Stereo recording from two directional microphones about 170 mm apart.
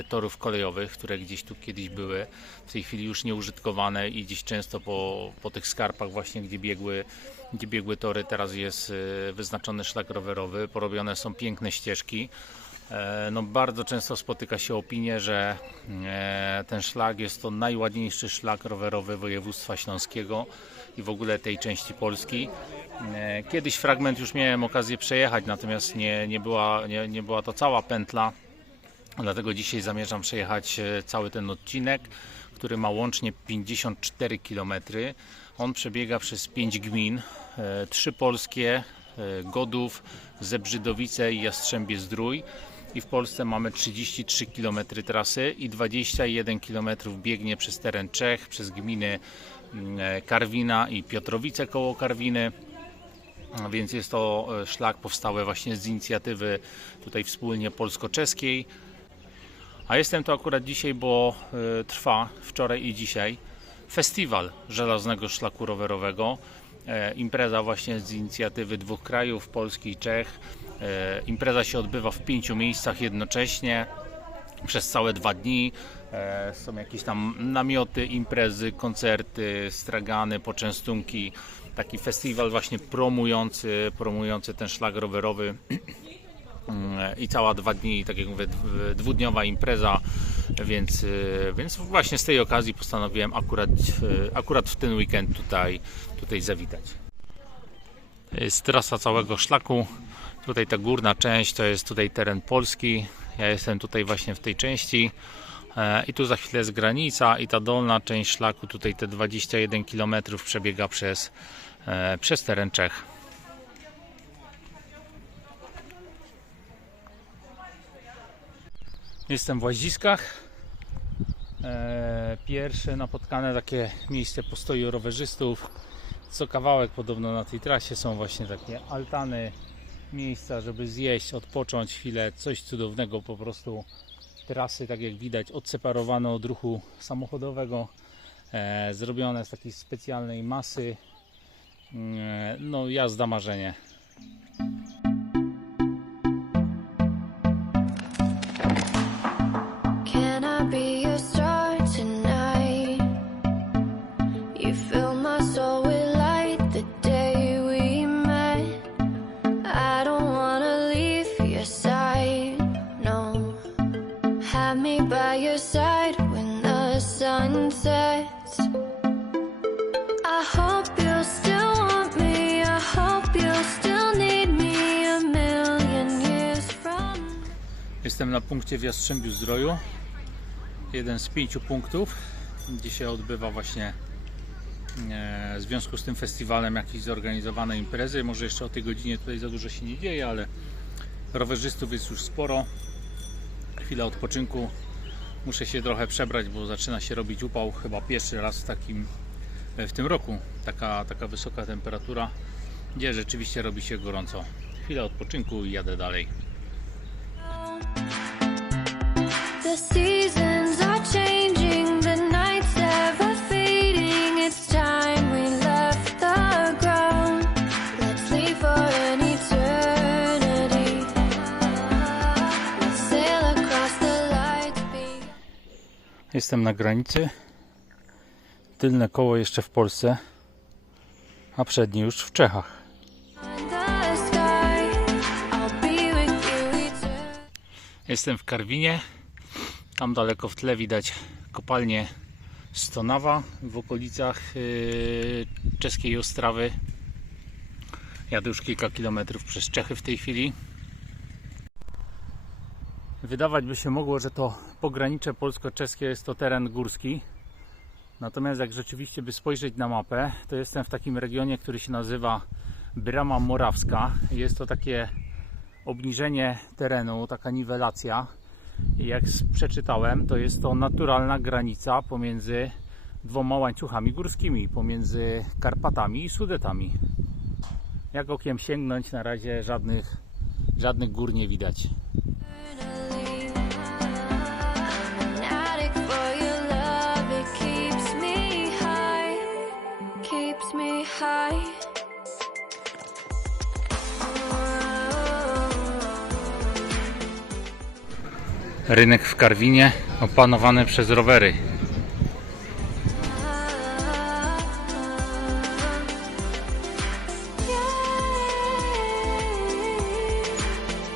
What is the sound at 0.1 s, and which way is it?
Speech, 5° left (ahead or behind).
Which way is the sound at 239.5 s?
Centre (ahead or behind).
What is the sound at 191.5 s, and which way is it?
Speech, 15° left (ahead or behind).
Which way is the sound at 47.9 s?
Centre (ahead or behind).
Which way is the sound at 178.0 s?
10° left (ahead or behind).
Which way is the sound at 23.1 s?
5° right (ahead or behind).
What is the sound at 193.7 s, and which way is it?
Speech, 10° left (ahead or behind).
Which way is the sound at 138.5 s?
35° left (ahead or behind).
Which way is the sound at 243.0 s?
20° left (ahead or behind).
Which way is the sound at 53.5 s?
5° right (ahead or behind).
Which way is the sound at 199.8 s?
10° left (ahead or behind).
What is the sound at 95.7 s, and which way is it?
Speech, centre (ahead or behind).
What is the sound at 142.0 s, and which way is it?
Speech, 35° left (ahead or behind).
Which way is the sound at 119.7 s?
10° left (ahead or behind).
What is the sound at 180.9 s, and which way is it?
Speech, 5° left (ahead or behind).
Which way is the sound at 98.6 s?
Centre (ahead or behind).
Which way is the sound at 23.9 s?
5° left (ahead or behind).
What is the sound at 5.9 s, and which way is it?
Speech, 20° left (ahead or behind).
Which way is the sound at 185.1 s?
5° left (ahead or behind).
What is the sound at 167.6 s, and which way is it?
Music, centre (ahead or behind).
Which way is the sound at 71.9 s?
5° left (ahead or behind).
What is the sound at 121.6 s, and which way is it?
Speech, 10° left (ahead or behind).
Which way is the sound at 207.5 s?
Centre (ahead or behind).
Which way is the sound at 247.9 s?
10° right (ahead or behind).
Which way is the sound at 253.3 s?
5° left (ahead or behind).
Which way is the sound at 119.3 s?
15° left (ahead or behind).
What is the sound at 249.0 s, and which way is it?
Speech, 10° left (ahead or behind).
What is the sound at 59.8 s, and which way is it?
Speech, 5° left (ahead or behind).